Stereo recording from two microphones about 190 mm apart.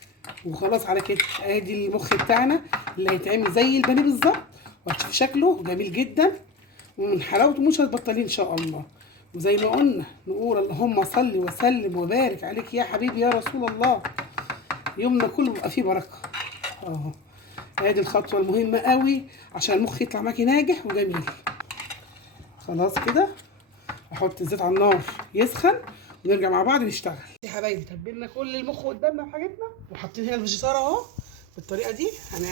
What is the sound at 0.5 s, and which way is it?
Speech, 55° left (ahead or behind).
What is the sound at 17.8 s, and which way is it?
Speech, 55° left (ahead or behind).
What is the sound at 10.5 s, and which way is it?
Speech, 55° left (ahead or behind).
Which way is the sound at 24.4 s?
55° left (ahead or behind).